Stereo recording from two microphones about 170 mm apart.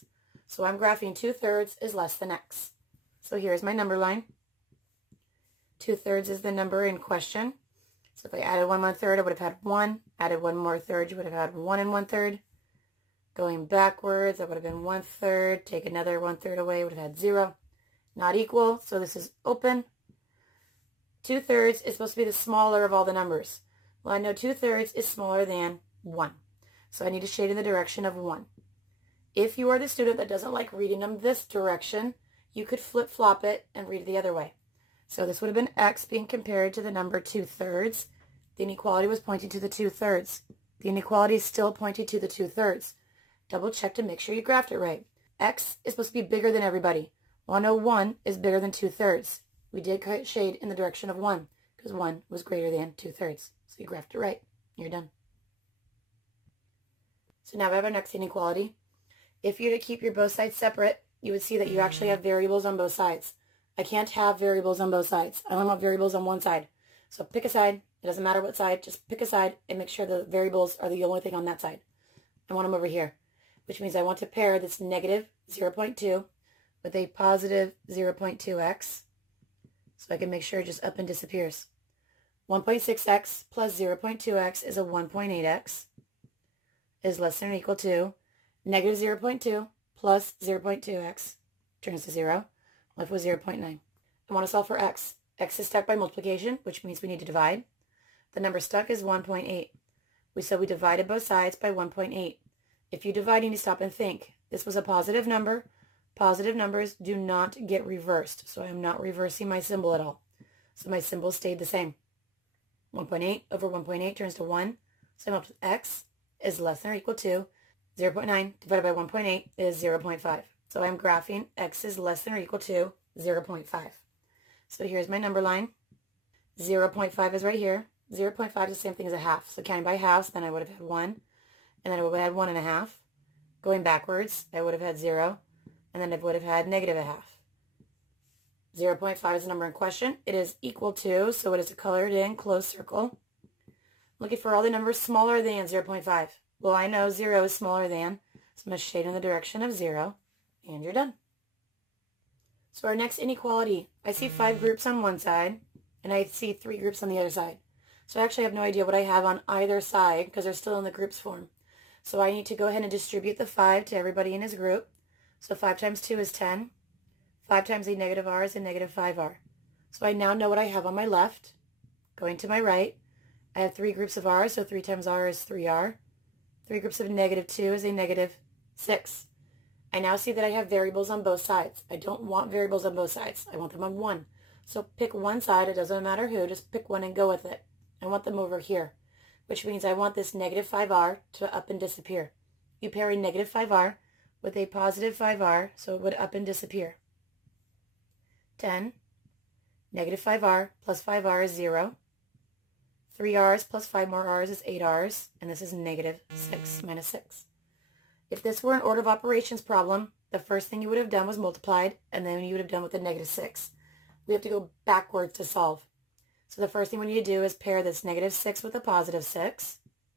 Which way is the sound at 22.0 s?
25° right (ahead or behind).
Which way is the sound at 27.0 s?
25° right (ahead or behind).